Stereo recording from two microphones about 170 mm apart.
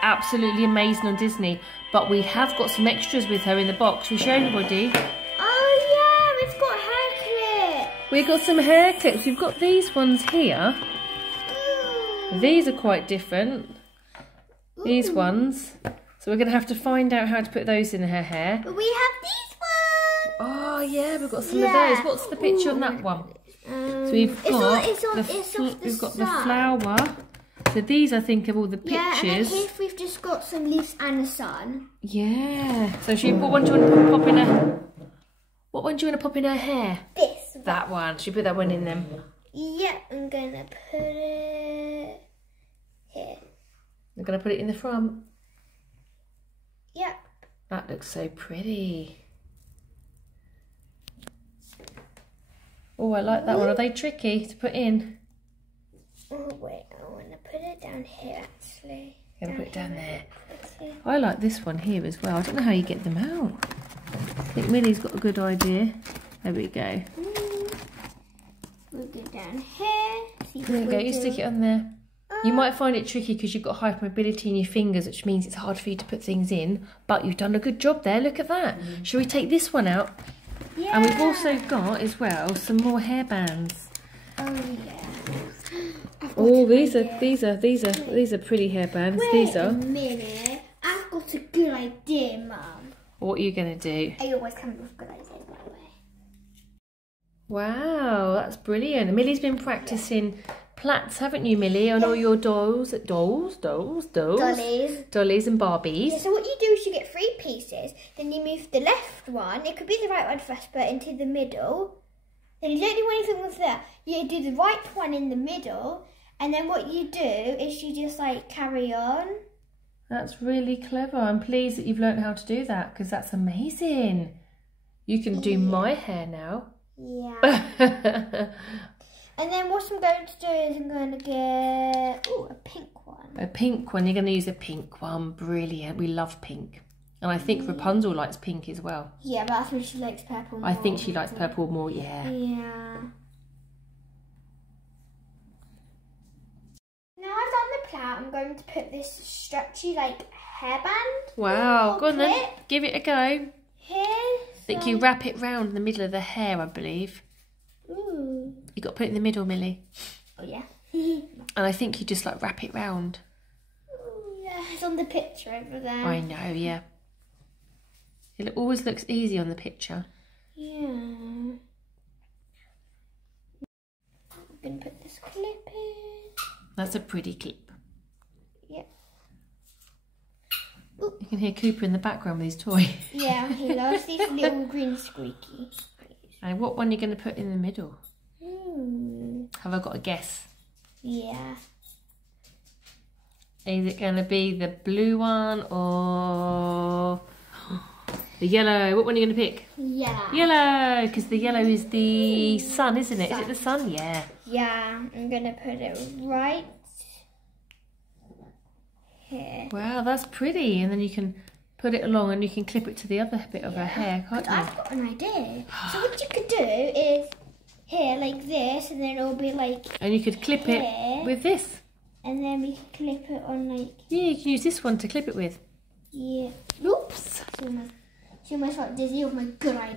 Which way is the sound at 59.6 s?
5° left (ahead or behind).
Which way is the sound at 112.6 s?
40° right (ahead or behind).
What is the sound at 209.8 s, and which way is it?
Speech, centre (ahead or behind).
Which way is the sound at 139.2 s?
20° right (ahead or behind).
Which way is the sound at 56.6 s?
40° right (ahead or behind).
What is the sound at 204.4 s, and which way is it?
A woman's voice, 45° right (ahead or behind).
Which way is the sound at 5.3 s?
Centre (ahead or behind).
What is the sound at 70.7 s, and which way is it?
Speech, centre (ahead or behind).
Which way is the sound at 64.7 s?
10° left (ahead or behind).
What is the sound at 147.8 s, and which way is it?
A woman's voice, 15° right (ahead or behind).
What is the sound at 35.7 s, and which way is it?
A woman's voice, centre (ahead or behind).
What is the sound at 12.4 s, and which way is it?
A woman's voice, centre (ahead or behind).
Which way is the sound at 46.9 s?
50° right (ahead or behind).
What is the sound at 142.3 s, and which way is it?
Speech, 35° right (ahead or behind).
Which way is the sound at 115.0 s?
35° right (ahead or behind).